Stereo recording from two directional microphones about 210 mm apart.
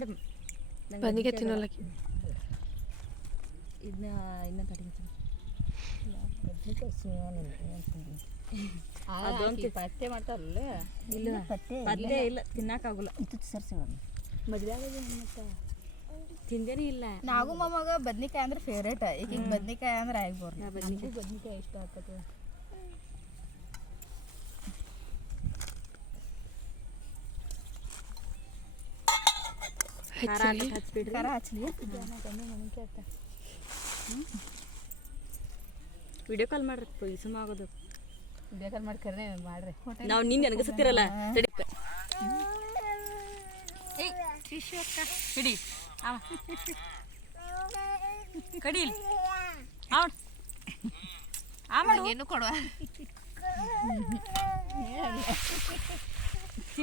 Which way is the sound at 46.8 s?
60° left (ahead or behind).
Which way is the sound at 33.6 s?
20° left (ahead or behind).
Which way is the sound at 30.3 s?
50° left (ahead or behind).